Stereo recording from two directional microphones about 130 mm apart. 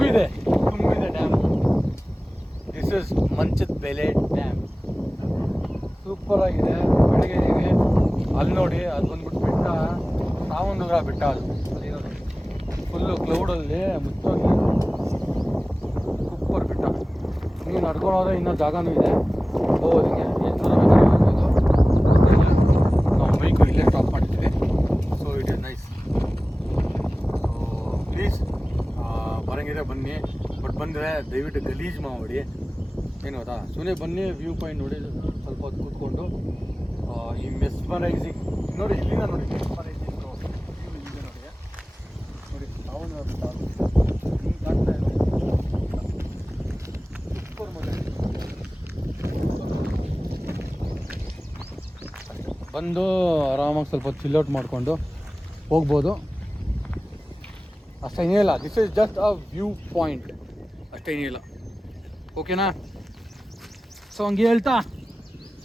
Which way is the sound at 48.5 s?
20° right (ahead or behind).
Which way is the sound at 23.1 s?
Centre (ahead or behind).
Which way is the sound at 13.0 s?
Centre (ahead or behind).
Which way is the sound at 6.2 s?
10° right (ahead or behind).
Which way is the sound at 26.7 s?
15° left (ahead or behind).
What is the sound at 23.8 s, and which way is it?
Boat, 10° left (ahead or behind).